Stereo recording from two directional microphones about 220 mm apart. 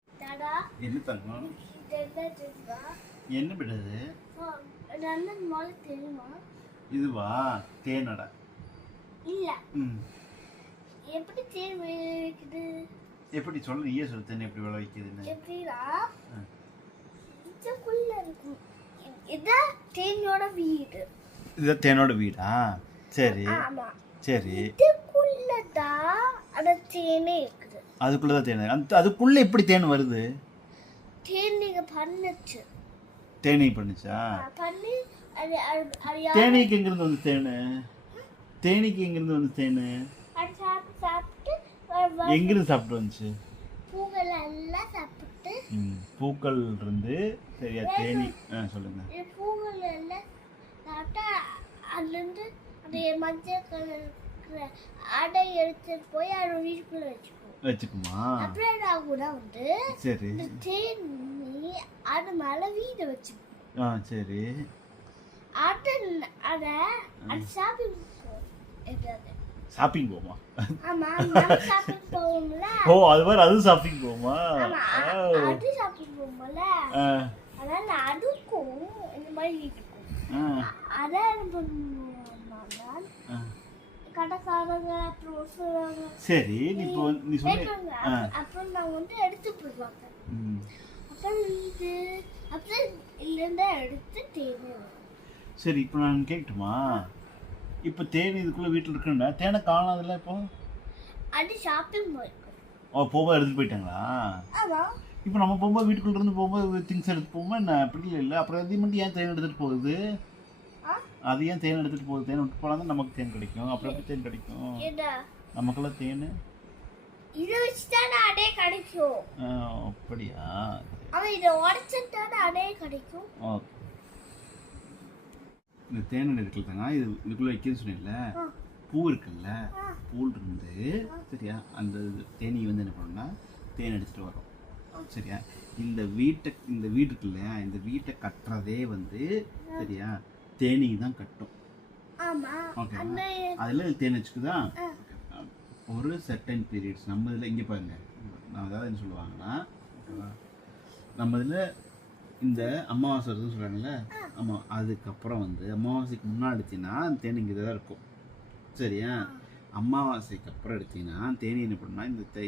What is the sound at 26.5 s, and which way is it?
A child's voice, 5° right (ahead or behind).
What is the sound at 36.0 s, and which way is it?
A child's voice, 20° right (ahead or behind).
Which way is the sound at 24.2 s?
10° left (ahead or behind).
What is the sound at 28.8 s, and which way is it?
Speech, 10° left (ahead or behind).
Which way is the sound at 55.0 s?
15° right (ahead or behind).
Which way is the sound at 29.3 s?
10° right (ahead or behind).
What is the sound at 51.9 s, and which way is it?
A child's voice, 15° right (ahead or behind).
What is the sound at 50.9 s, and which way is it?
Child singing, 15° right (ahead or behind).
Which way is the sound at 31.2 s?
40° right (ahead or behind).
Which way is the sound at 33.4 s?
15° right (ahead or behind).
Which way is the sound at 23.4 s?
5° right (ahead or behind).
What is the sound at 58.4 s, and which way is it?
A child's voice, 15° right (ahead or behind).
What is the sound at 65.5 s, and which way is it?
A child's voice, 15° right (ahead or behind).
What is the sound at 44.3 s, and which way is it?
A child's voice, 20° right (ahead or behind).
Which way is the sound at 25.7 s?
5° right (ahead or behind).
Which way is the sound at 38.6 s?
10° right (ahead or behind).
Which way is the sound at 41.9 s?
5° right (ahead or behind).